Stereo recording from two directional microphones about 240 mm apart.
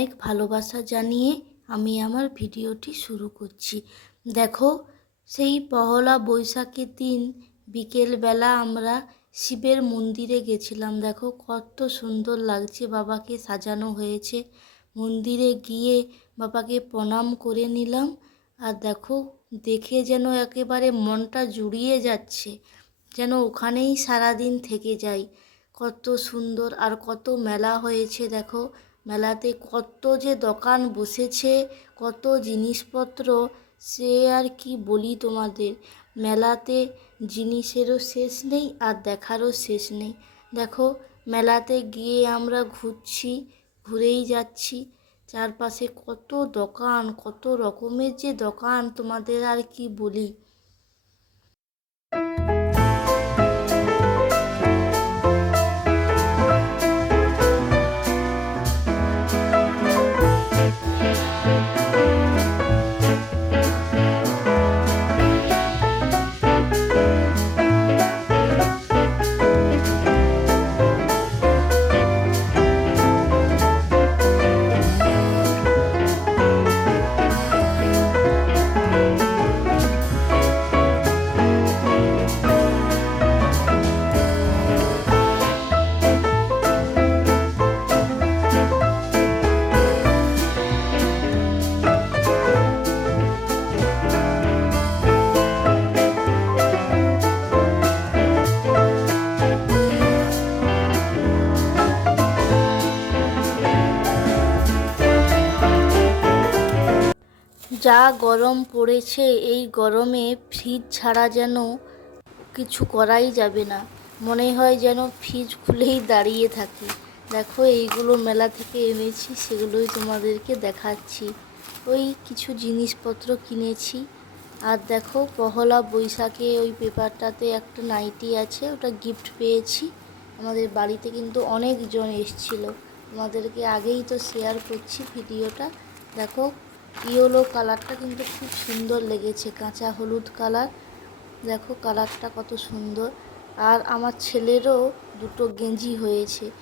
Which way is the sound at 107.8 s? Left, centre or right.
Left.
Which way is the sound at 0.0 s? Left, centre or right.
Left.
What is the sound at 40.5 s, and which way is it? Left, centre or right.
Speech, left.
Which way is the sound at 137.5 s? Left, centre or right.
Left.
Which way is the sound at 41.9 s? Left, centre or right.
Left.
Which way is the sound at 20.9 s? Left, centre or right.
Left.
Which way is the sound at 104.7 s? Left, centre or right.
Centre.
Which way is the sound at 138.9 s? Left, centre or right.
Left.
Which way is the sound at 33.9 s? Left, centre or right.
Left.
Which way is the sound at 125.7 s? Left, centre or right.
Left.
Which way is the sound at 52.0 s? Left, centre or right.
Centre.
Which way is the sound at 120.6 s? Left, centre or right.
Left.